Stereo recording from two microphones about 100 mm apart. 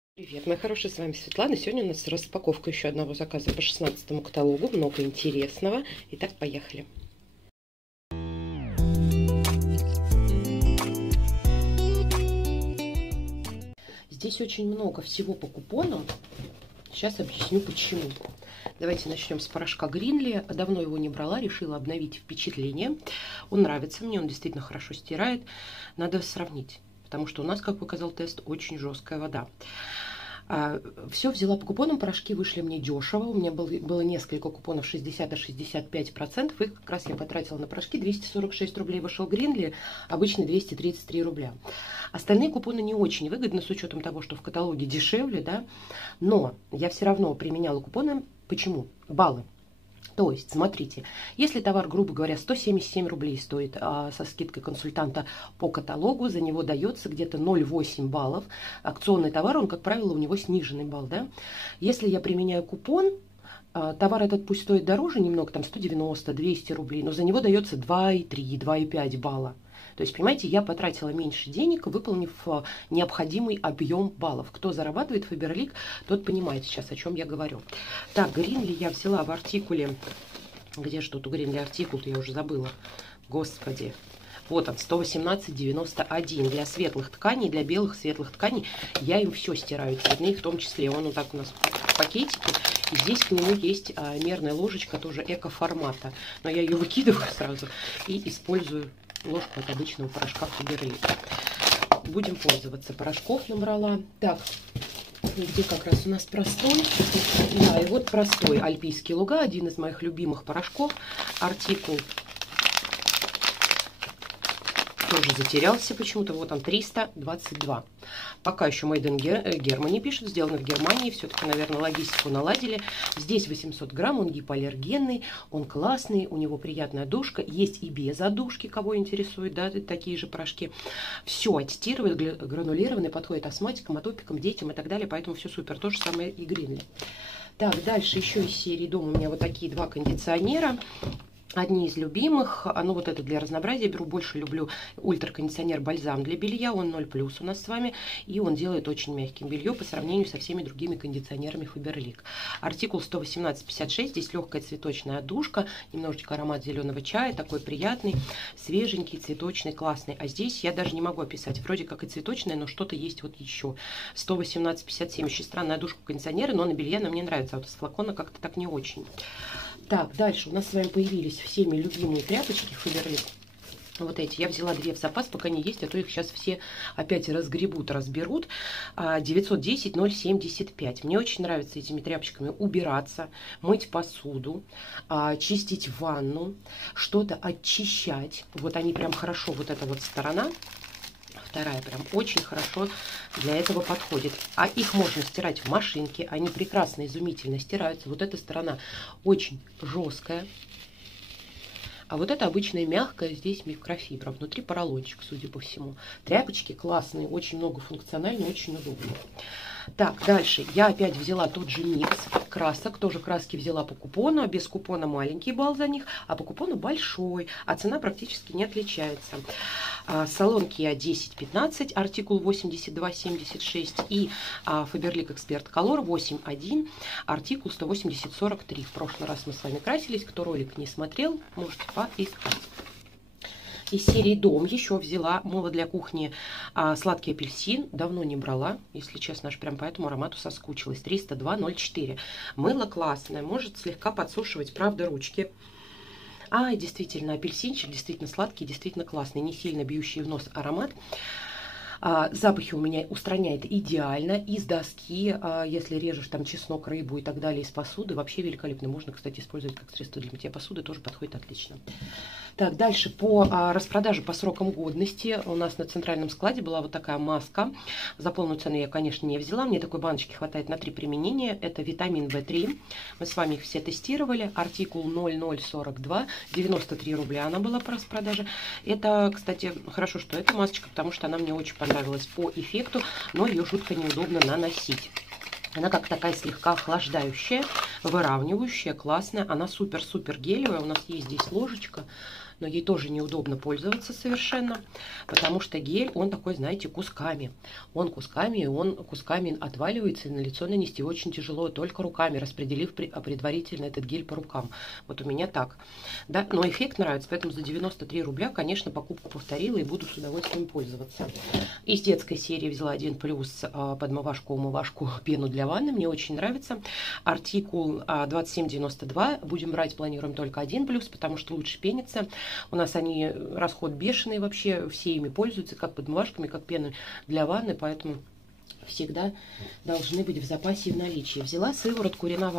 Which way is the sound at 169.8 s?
80° left.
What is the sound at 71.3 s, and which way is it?
Speech, 30° left (ahead or behind).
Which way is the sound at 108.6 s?
10° left (ahead or behind).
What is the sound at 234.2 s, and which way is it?
Speech, 60° left (ahead or behind).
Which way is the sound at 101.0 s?
25° right (ahead or behind).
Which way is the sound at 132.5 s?
35° left (ahead or behind).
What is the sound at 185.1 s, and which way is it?
Speech, 30° left (ahead or behind).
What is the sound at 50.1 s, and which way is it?
Speech, 35° left (ahead or behind).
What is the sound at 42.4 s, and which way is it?
Speech, centre (ahead or behind).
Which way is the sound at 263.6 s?
15° left (ahead or behind).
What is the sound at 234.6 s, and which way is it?
Speech, 40° left (ahead or behind).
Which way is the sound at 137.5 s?
90° left.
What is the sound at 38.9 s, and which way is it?
Speech, 20° left (ahead or behind).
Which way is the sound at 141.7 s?
25° left (ahead or behind).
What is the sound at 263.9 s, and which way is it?
Speech, 5° left (ahead or behind).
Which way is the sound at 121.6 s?
5° left (ahead or behind).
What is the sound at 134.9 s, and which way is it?
Speech, 5° left (ahead or behind).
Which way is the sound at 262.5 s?
90° left.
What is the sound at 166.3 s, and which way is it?
Speech, 5° left (ahead or behind).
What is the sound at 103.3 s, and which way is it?
Speech, 50° left (ahead or behind).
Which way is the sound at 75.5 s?
15° left (ahead or behind).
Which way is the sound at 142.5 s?
15° left (ahead or behind).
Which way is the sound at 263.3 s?
35° left (ahead or behind).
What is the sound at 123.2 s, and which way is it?
Speech, 15° left (ahead or behind).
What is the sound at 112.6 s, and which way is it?
Crumpling, 5° right (ahead or behind).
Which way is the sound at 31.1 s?
40° left (ahead or behind).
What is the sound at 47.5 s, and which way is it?
Speech, 25° left (ahead or behind).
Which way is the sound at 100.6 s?
5° right (ahead or behind).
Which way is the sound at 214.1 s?
15° left (ahead or behind).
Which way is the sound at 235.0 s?
10° left (ahead or behind).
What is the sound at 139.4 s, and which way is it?
Speech, 10° left (ahead or behind).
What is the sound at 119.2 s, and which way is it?
Speech, 5° left (ahead or behind).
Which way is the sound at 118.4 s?
10° left (ahead or behind).